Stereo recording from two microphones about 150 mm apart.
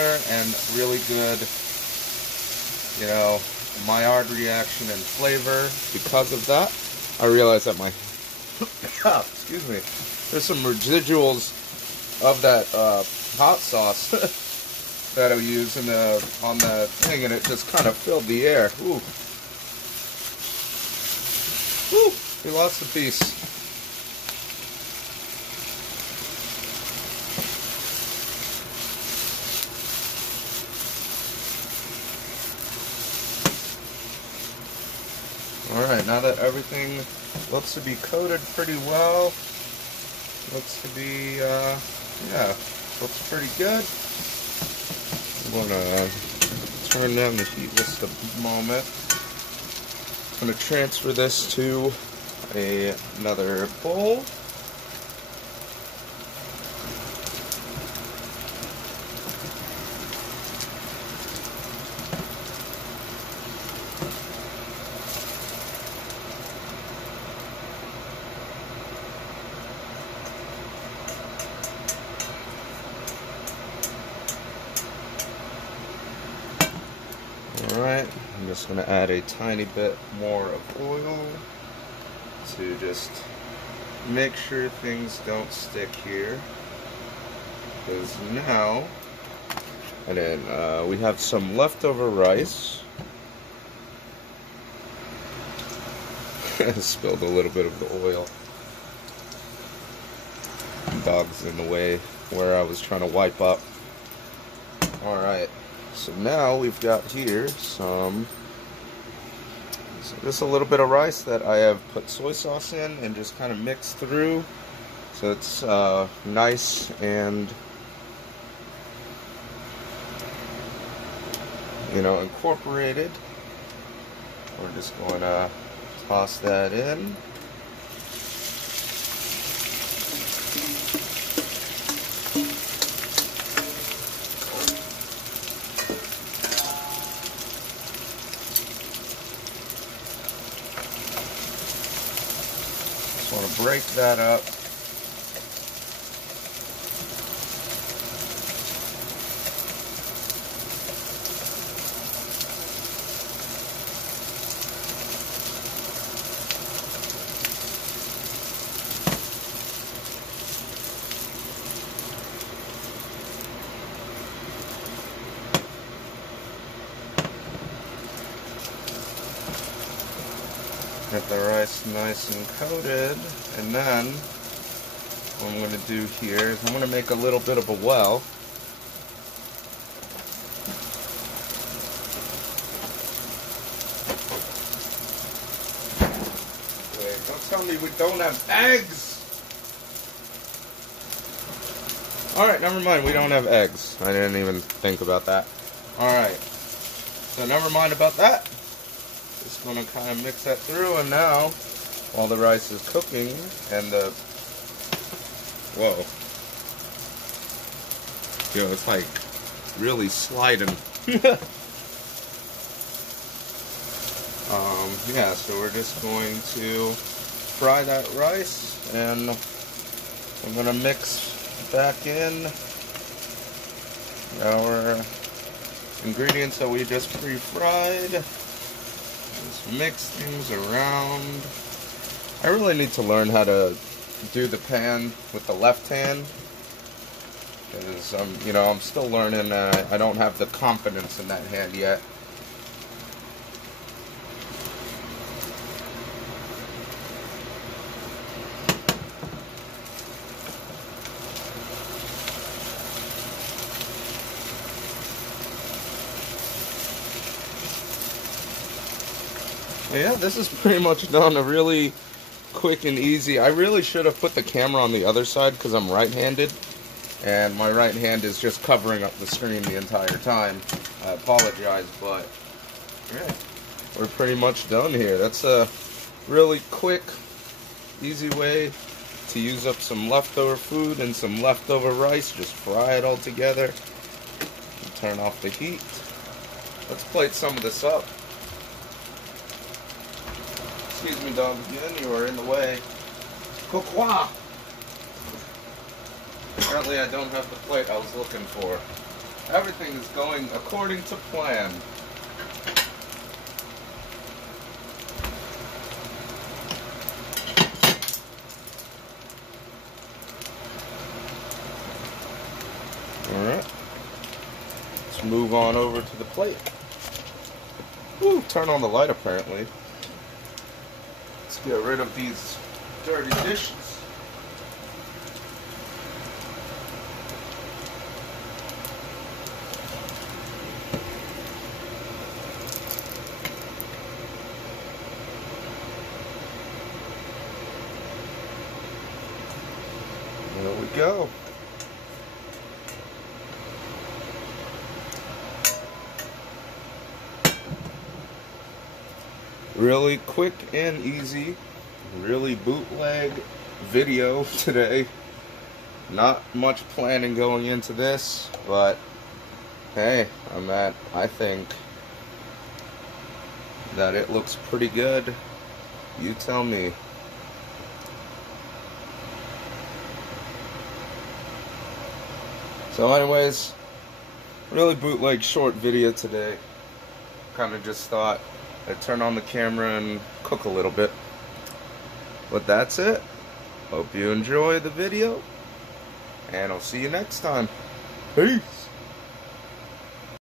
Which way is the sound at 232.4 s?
65° left (ahead or behind).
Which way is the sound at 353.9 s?
60° left (ahead or behind).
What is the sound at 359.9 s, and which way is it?
Speech, 25° left (ahead or behind).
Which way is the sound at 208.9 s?
60° left (ahead or behind).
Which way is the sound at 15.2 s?
65° left (ahead or behind).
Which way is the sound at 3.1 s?
60° left (ahead or behind).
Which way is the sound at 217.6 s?
85° left.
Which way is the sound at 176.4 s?
75° left (ahead or behind).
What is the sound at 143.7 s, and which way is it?
Speech, 75° left (ahead or behind).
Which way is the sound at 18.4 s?
70° left (ahead or behind).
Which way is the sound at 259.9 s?
65° left (ahead or behind).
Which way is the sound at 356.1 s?
85° left.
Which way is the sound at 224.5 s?
65° left (ahead or behind).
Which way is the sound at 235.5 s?
70° left (ahead or behind).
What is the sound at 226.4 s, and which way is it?
Speech, 65° left (ahead or behind).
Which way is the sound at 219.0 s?
65° left (ahead or behind).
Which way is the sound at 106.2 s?
25° left (ahead or behind).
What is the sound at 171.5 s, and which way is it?
Speech, 75° left (ahead or behind).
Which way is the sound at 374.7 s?
60° left (ahead or behind).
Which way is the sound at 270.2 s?
75° left (ahead or behind).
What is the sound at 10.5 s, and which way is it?
Speech, 55° left (ahead or behind).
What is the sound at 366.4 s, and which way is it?
Speech, 20° left (ahead or behind).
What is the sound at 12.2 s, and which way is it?
Speech, 75° left (ahead or behind).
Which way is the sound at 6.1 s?
50° left (ahead or behind).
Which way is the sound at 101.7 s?
50° left (ahead or behind).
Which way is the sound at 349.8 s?
50° left (ahead or behind).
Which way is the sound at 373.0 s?
30° left (ahead or behind).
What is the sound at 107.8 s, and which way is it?
Speech, 40° left (ahead or behind).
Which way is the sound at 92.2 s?
55° left (ahead or behind).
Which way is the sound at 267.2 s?
60° left (ahead or behind).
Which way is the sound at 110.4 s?
20° left (ahead or behind).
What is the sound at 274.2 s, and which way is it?
Speech, 65° left (ahead or behind).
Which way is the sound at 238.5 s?
70° left (ahead or behind).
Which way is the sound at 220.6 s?
65° left (ahead or behind).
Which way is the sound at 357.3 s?
45° left (ahead or behind).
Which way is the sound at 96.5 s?
90° left.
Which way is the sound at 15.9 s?
80° left.